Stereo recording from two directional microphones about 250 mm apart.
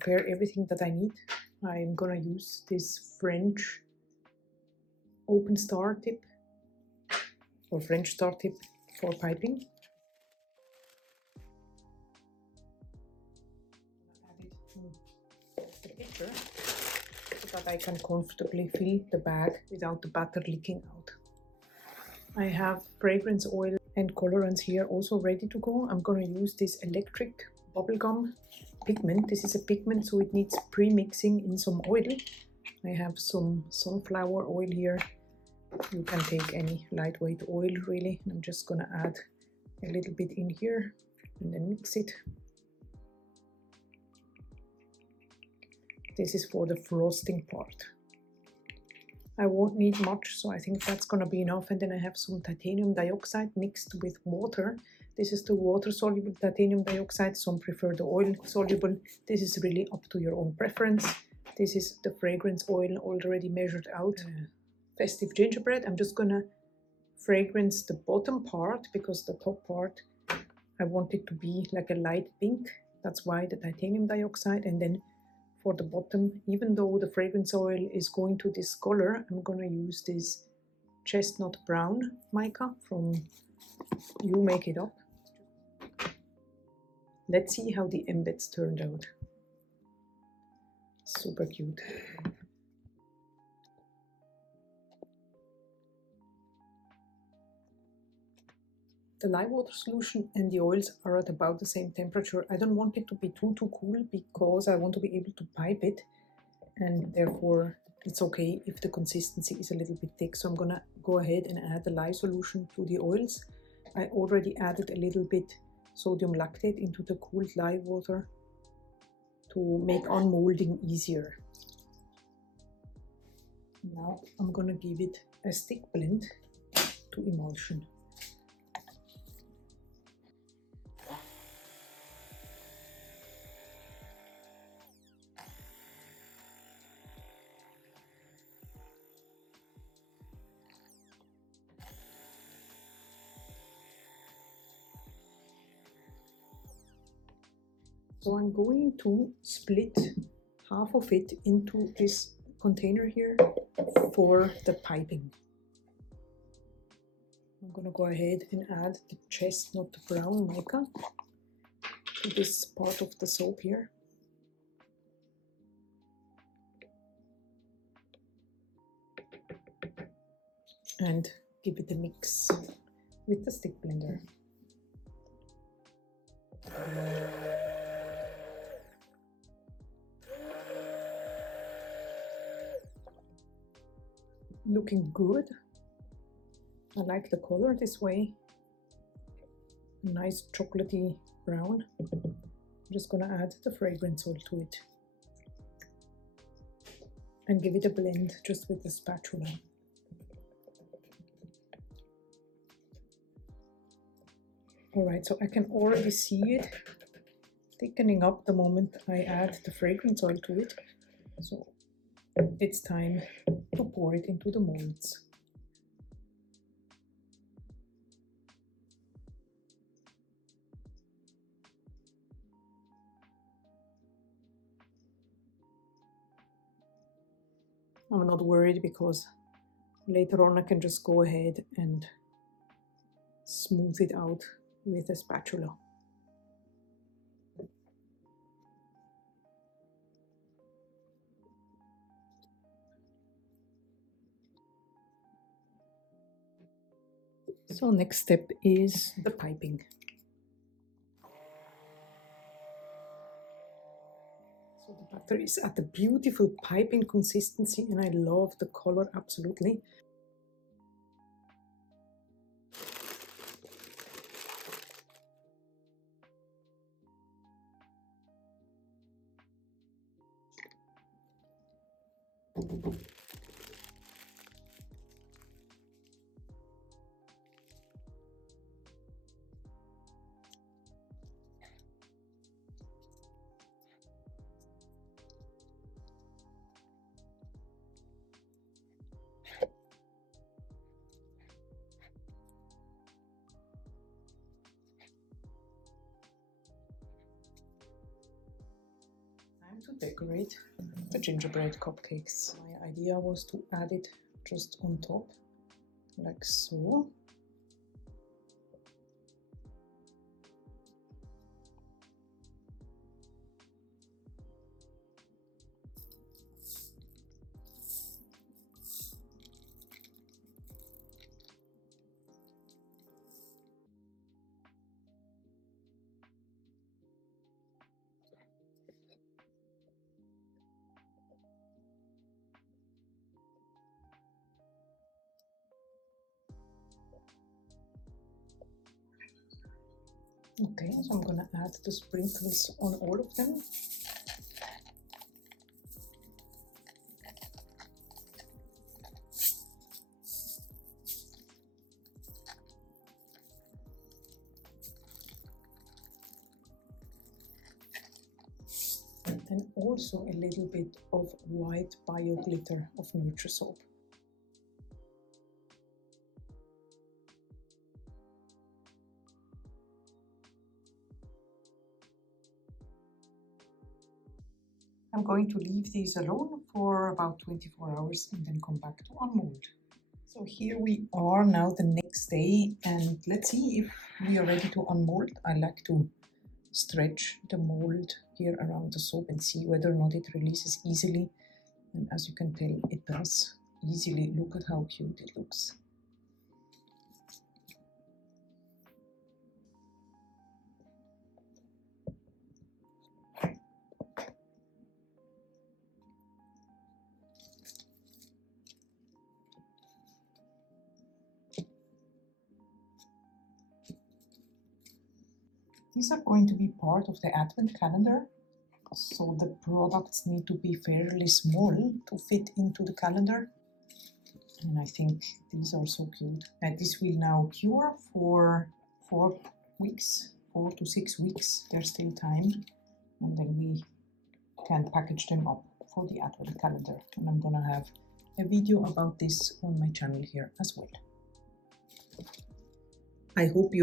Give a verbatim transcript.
prepare everything that I need. I'm gonna use this French open star tip or French star tip for piping. Add it to the pitcher so that I can comfortably fill the bag without the batter leaking out. I have fragrance oil and colorants here also ready to go. I'm gonna use this electric bubblegum pigment. This is a pigment, so it needs pre-mixing in some oil. I have some sunflower oil here. You can take any lightweight oil really. I'm just gonna add a little bit in here and then mix it. This is for the frosting part. I won't need much, so I think that's gonna be enough. And then I have some titanium dioxide mixed with water. This is the water-soluble titanium dioxide. Some prefer the oil-soluble. This is really up to your own preference. This is the fragrance oil already measured out. Uh, festive gingerbread. I'm just gonna fragrance the bottom part because the top part I want it to be like a light pink. That's why the titanium dioxide. And then for the bottom, even though the fragrance oil is going to this color, I'm gonna use this chestnut brown mica from You Make It Up. Let's see how the embeds turned out. Super cute. The lye water solution and the oils are at about the same temperature. I don't want it to be too too cool because I want to be able to pipe it, and therefore it's okay if the consistency is a little bit thick. So I'm gonna go ahead and add the lye solution to the oils. I already added a little bit sodium lactate into the cooled lye water to make unmolding easier. Now I'm gonna give it a stick blend to emulsion. So I'm going to split half of it into this container here for the piping. I'm gonna go ahead and add the chestnut brown mica to this part of the soap here. And give it a mix with the stick blender. Looking good. I like the color this way. Nice chocolatey brown. I'm just gonna add the fragrance oil to it and give it a blend just with the spatula. Alright, so I can already see it thickening up the moment I add the fragrance oil to it. So it's time to pour it into the molds. I'm not worried because later on I can just go ahead and smooth it out with a spatula. So next step is the piping. So the butter is at a beautiful piping consistency and I love the color absolutely. To decorate the gingerbread cupcakes. My idea was to add it just on top, like so. Okay, so I'm gonna add the sprinkles on all of them. And then also a little bit of white bio glitter of Nutrisoap. I'm going to leave these alone for about twenty-four hours and then come back to unmold. So here we are now the next day and let's see if we are ready to unmold. I like to stretch the mold here around the soap and see whether or not it releases easily. And as you can tell, it does easily. Look at how cute it looks. These are going to be part of the advent calendar, so the products need to be fairly small to fit into the calendar. And I think these are so cute. And this will now cure for four weeks, four to six weeks. There's still time. And then we can package them up for the advent calendar. And I'm gonna have a video about this on my channel here as well. I hope you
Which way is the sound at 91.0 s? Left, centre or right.
Centre.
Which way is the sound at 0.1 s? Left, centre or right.
Centre.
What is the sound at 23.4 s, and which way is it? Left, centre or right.
Speech, centre.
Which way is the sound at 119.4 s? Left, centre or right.
Centre.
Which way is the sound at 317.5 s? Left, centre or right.
Centre.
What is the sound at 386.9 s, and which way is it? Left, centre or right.
Speech, centre.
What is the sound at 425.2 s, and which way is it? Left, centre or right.
Speech, centre.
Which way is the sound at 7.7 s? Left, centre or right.
Centre.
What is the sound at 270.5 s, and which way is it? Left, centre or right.
Music, centre.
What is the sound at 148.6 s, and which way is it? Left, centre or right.
Speech, left.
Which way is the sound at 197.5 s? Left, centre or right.
Left.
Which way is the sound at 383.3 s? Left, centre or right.
Left.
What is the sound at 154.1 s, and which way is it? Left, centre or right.
Speech, left.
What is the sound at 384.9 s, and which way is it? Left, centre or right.
Speech, centre.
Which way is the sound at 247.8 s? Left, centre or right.
Left.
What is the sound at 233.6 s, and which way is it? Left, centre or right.
Speech, left.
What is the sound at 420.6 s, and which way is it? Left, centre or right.
Speech, centre.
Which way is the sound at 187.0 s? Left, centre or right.
Left.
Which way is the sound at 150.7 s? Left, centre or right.
Left.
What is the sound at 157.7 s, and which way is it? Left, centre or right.
Speech, left.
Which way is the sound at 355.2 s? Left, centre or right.
Centre.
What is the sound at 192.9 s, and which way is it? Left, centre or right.
Speech, left.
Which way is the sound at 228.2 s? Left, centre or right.
Left.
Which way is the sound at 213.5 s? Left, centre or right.
Centre.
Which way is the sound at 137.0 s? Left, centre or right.
Centre.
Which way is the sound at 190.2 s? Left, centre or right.
Left.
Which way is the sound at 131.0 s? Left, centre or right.
Centre.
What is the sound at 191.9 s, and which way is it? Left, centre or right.
Speech, centre.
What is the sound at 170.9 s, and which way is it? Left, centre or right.
Speech, left.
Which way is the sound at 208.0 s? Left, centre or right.
Left.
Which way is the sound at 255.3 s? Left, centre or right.
Left.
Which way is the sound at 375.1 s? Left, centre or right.
Centre.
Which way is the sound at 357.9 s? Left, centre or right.
Centre.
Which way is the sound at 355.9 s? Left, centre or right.
Centre.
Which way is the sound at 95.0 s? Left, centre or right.
Centre.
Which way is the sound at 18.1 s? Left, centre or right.
Left.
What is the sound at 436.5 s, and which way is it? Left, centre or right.
Speech, left.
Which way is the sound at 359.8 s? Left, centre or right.
Centre.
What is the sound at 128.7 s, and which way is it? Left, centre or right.
Music, centre.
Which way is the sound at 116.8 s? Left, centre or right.
Centre.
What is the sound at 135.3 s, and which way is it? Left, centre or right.
Mechanisms, centre.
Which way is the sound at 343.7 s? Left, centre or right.
Centre.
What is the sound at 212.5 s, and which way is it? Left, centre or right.
Speech, left.